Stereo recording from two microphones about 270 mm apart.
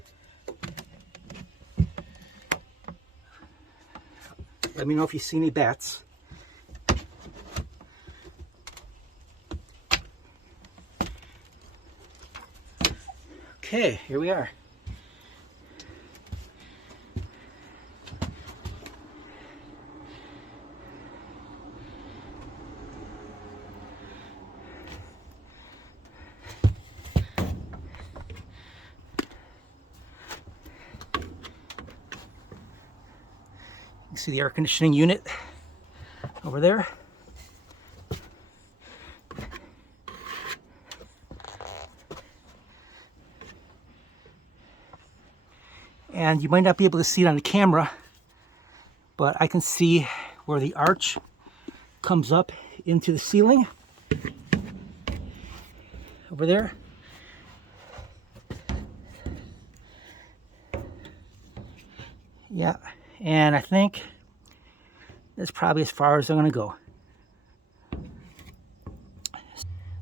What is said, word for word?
Let me know if you see any bats. Okay, here we are. You can see the air conditioning unit over there. And you might not be able to see it on the camera, but I can see where the arch comes up into the ceiling over there. Yeah, and I think that's probably as far as I'm going to go.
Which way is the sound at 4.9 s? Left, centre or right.
Centre.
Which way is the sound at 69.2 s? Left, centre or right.
Right.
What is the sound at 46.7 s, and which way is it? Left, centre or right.
Speech, centre.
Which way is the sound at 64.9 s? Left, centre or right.
Centre.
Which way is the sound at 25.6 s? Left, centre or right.
Centre.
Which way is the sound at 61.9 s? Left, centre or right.
Right.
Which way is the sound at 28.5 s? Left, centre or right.
Centre.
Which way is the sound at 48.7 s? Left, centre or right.
Centre.